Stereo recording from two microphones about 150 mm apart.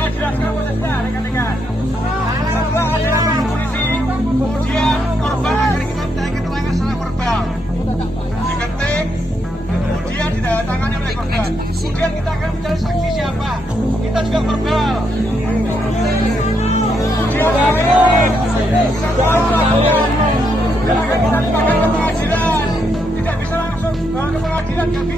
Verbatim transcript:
Jelaskan Polresta rekan-rekan. Yang kedua adalah polisi. Kemudian korban akan kita minta keterangan secara verbal. Diketik. Kemudian ditandatangani oleh korban. Kemudian kita akan mencari saksi siapa. Kita juga verbal. Kemudian kita akan kita limpahkan ke pengadilan. Tidak bisa langsung bawa ke pengadilan.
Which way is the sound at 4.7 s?
5° left (ahead or behind).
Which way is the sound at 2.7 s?
15° left (ahead or behind).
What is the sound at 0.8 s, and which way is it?
Music, 20° left (ahead or behind).